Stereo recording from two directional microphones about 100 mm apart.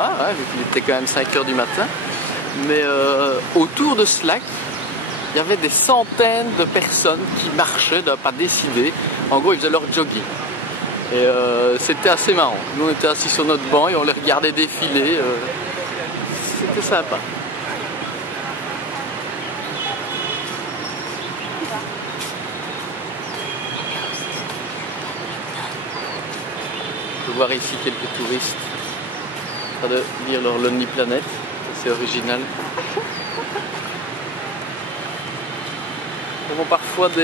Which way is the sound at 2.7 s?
20° left (ahead or behind).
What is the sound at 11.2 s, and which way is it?
Speech, 25° left (ahead or behind).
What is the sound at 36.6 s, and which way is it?
Speech, 20° left (ahead or behind).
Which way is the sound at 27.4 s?
20° left (ahead or behind).